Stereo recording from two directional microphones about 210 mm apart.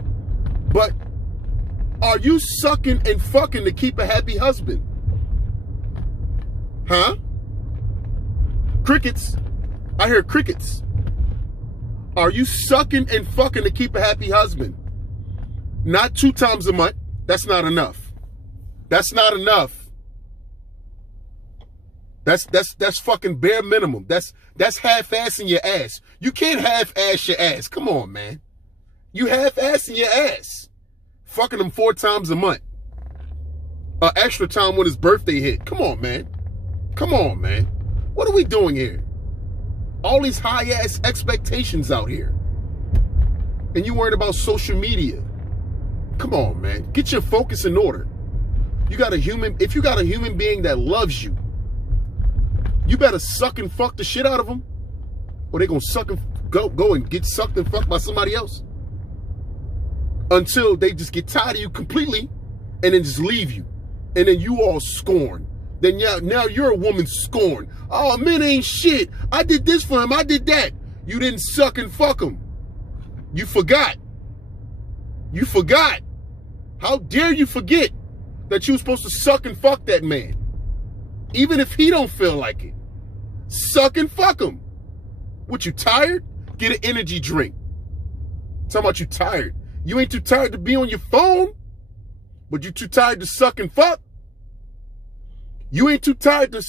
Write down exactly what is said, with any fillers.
But are you sucking and fucking to keep a happy husband? Huh? Crickets. I hear crickets. Are you sucking and fucking to keep a happy husband? Not two times a month. That's not enough. That's not enough. That's that's that's fucking bare minimum. That's that's half-assing your ass. You can't half-ass your ass. Come on, man. You half-assing your ass. Fucking them four times a month. Uh, extra time when his birthday hit. Come on, man. Come on, man. What are we doing here? All these high-ass expectations out here. And you worried about social media. Come on, man. Get your focus in order. You got a human, if you got a human being that loves you, you better suck and fuck the shit out of them. Or they gonna suck and go, go and get sucked and fucked by somebody else. Until they just get tired of you completely and then just leave you. And then you all scorn. Then yeah, now you're a woman scorned. Oh, men ain't shit. I did this for him. I did that. You didn't suck and fuck him. You forgot. You forgot. How dare you forget that you were supposed to suck and fuck that man? Even if he don't feel like it. Suck and fuck him. What, you tired? Get an energy drink. Talking about you tired. You ain't too tired to be on your phone, but you too tired to suck and fuck? You ain't too tired to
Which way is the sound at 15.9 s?
10° left (ahead or behind).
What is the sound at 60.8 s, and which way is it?
Speech, 15° left (ahead or behind).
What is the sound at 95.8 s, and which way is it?
Speech, 15° left (ahead or behind).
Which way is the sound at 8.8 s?
10° left (ahead or behind).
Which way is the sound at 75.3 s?
5° left (ahead or behind).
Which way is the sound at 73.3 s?
Centre (ahead or behind).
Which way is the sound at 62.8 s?
15° left (ahead or behind).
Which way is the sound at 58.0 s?
15° left (ahead or behind).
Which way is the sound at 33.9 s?
5° left (ahead or behind).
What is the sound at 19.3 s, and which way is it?
Speech, 10° left (ahead or behind).